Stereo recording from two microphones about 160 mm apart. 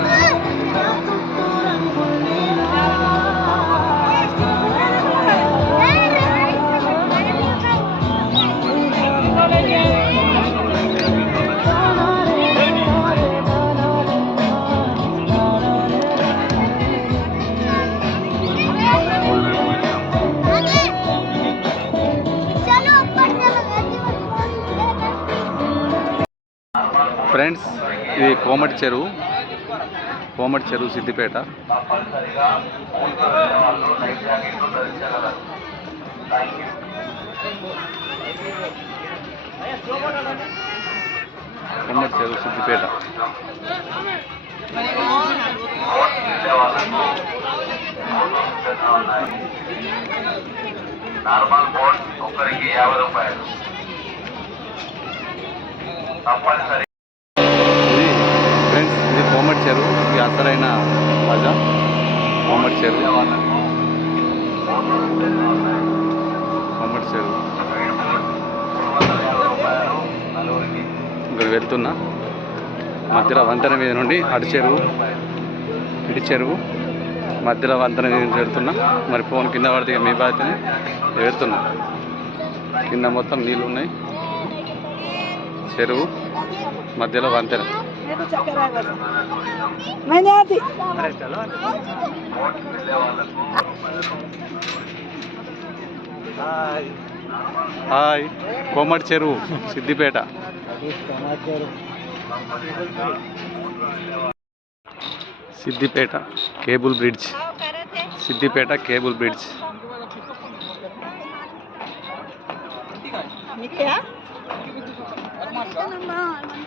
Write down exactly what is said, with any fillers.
Friends, ఇది కోమటి చెరువు కోమటి చెరువు సిద్దిపేట. కోమటి చెరువు సిద్దిపేట. నార్మల్ బోట్ ఒకరికి యాభై రూపాయలు తప్పనిసరి. ఫ్రెండ్స్, ఇది కోమటి చెరువు. ఇది అసలైన మజా కోమటి చెరువు. కోమటి చెరువు ఇక్కడ వెళ్తున్నా. మధ్యలో వంతెన మీద నుండి అటు చెరువు ఇటు చెరువు మధ్యలో వంతెన మీద నుంచి వెళ్తున్నా. మరి ఫోన్ కింద పడితే మీ బాధ్యతని వెళ్తున్నా. కింద మొత్తం నీళ్ళు ఉన్నాయి. చెరువు మధ్యలో వంతెన. హాయ్, కోమటి చెరువు Siddipet. Siddipet cable bridge. Siddipet cable bridge.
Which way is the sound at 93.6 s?
20° left (ahead or behind).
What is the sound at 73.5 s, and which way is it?
Speech, centre (ahead or behind).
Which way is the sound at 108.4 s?
5° left (ahead or behind).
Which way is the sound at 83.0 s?
20° left (ahead or behind).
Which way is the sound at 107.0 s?
5° left (ahead or behind).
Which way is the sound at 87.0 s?
5° left (ahead or behind).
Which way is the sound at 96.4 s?
20° left (ahead or behind).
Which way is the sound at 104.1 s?
45° left (ahead or behind).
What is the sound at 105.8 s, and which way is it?
Speech, 10° left (ahead or behind).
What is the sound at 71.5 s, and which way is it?
Speech, centre (ahead or behind).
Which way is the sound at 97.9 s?
5° left (ahead or behind).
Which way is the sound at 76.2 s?
10° right (ahead or behind).